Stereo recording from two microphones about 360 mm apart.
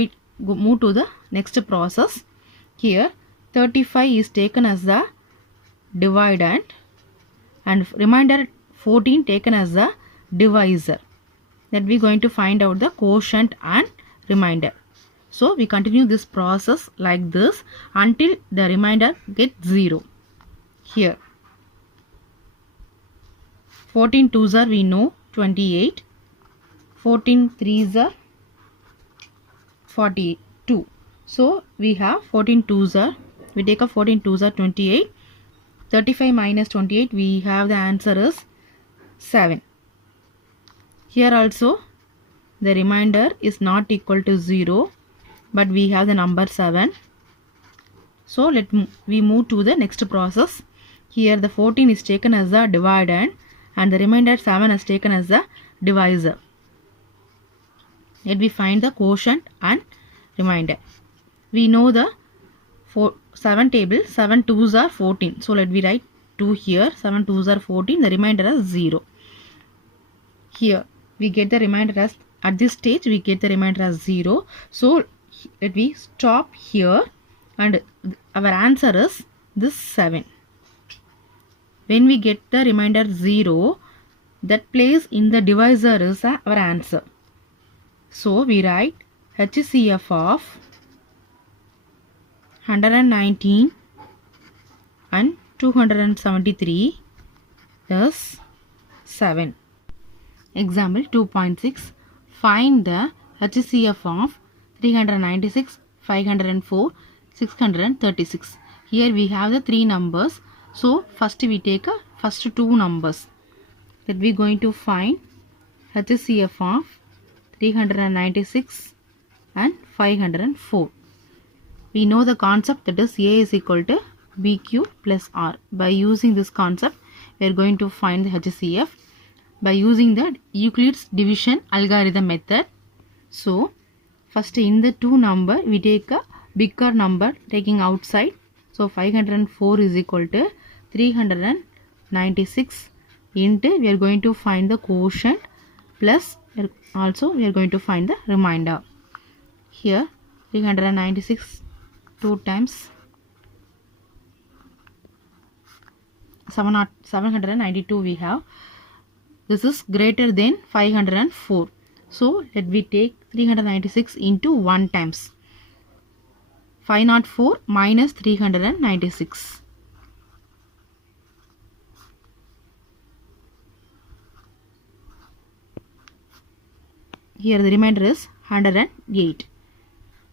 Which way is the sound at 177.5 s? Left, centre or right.
Left.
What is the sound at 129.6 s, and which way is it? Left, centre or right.
Speech, left.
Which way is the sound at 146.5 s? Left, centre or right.
Left.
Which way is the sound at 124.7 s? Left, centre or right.
Left.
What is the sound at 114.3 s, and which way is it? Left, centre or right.
Speech, left.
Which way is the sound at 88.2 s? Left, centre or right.
Left.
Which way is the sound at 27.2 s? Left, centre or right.
Left.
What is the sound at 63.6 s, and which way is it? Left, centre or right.
Speech, centre.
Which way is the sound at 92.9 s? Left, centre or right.
Centre.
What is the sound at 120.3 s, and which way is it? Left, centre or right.
Speech, left.